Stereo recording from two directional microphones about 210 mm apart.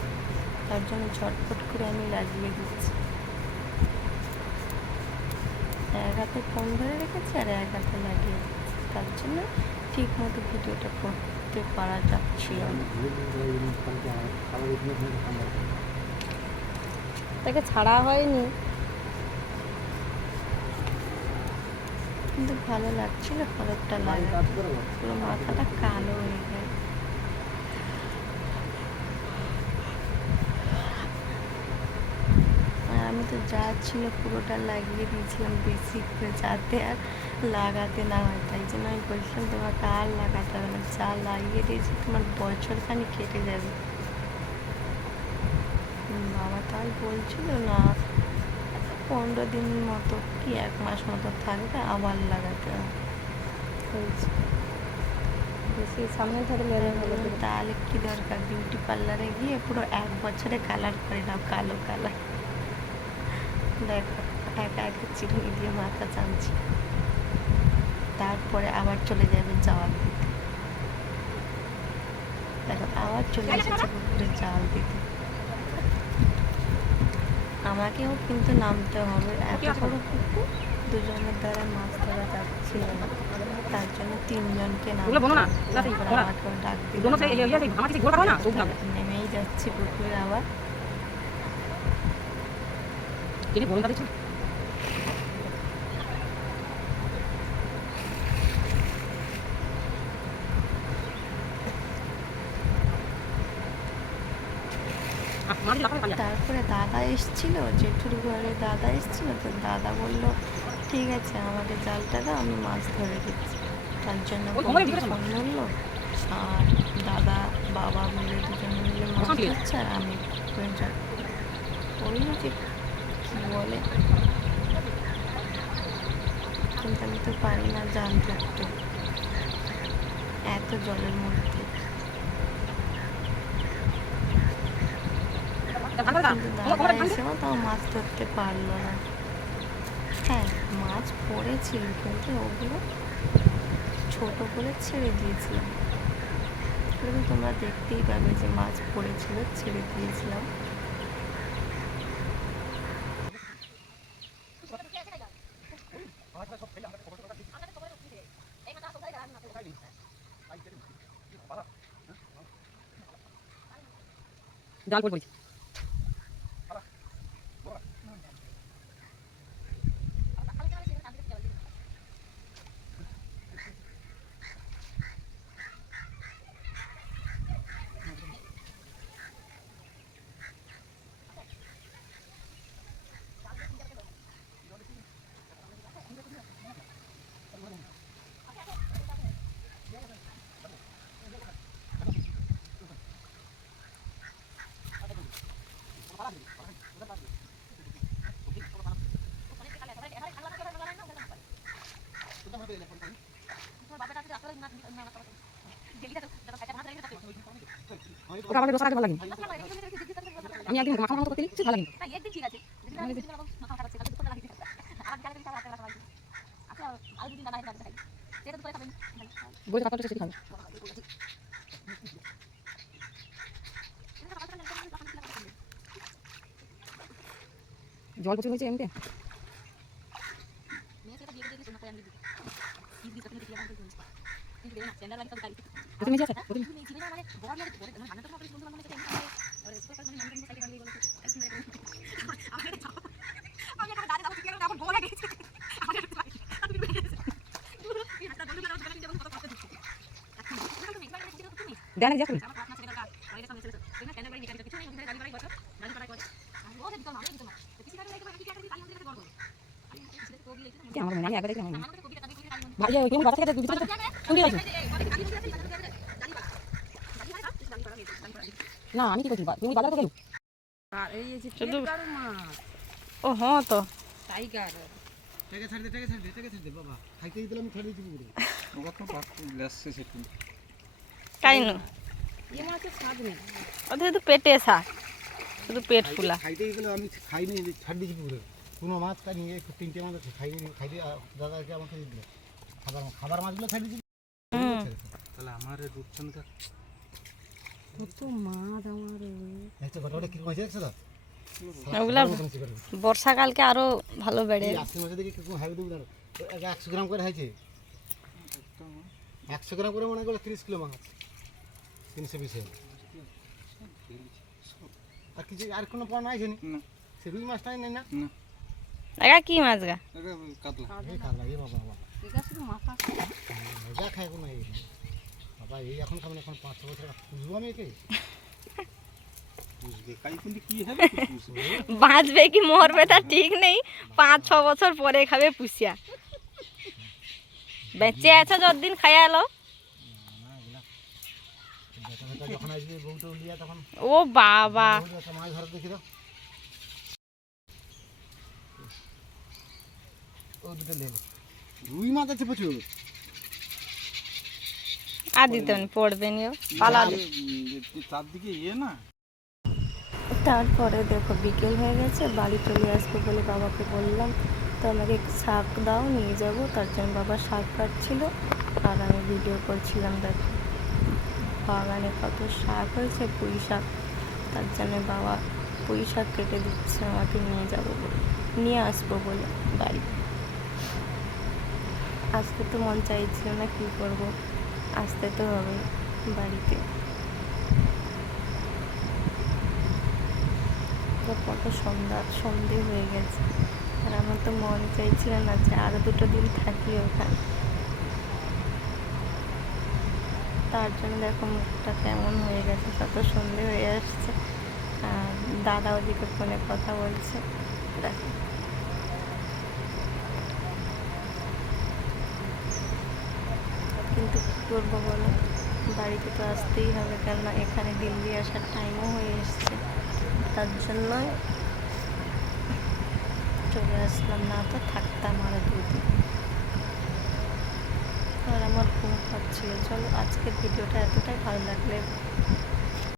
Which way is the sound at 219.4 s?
50° right (ahead or behind).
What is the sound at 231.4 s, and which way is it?
Duck, 55° right (ahead or behind).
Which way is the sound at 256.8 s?
10° left (ahead or behind).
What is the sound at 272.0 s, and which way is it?
Speech, 15° right (ahead or behind).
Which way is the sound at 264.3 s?
20° left (ahead or behind).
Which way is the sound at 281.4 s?
5° right (ahead or behind).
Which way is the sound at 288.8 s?
30° right (ahead or behind).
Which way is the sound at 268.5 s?
20° left (ahead or behind).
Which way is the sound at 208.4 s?
15° left (ahead or behind).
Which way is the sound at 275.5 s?
55° right (ahead or behind).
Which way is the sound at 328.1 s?
10° right (ahead or behind).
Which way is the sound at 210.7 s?
15° left (ahead or behind).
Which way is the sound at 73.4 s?
15° left (ahead or behind).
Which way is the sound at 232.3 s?
10° left (ahead or behind).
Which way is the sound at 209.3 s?
Centre (ahead or behind).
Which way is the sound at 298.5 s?
35° right (ahead or behind).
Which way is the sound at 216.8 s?
5° left (ahead or behind).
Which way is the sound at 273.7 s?
20° right (ahead or behind).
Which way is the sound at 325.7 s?
25° right (ahead or behind).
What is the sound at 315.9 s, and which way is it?
Speech, 20° right (ahead or behind).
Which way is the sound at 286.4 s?
40° right (ahead or behind).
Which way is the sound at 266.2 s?
10° left (ahead or behind).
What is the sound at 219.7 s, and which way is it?
Speech, 20° left (ahead or behind).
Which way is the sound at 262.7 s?
20° left (ahead or behind).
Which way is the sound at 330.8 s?
10° right (ahead or behind).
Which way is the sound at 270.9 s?
10° right (ahead or behind).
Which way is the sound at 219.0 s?
50° right (ahead or behind).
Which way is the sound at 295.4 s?
15° right (ahead or behind).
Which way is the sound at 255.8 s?
5° left (ahead or behind).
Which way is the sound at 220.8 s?
50° right (ahead or behind).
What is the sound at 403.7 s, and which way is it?
Speech, 10° left (ahead or behind).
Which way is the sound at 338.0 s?
10° right (ahead or behind).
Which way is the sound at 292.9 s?
20° right (ahead or behind).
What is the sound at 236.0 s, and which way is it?
Speech, 15° left (ahead or behind).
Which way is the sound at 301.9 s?
15° right (ahead or behind).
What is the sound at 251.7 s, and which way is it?
Duck, 10° left (ahead or behind).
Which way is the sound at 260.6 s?
10° left (ahead or behind).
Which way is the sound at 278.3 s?
10° right (ahead or behind).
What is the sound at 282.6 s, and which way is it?
Speech, 50° right (ahead or behind).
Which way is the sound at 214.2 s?
5° left (ahead or behind).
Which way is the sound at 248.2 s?
5° left (ahead or behind).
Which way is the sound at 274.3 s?
40° right (ahead or behind).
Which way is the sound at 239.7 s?
10° left (ahead or behind).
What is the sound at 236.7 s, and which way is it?
Speech, 5° right (ahead or behind).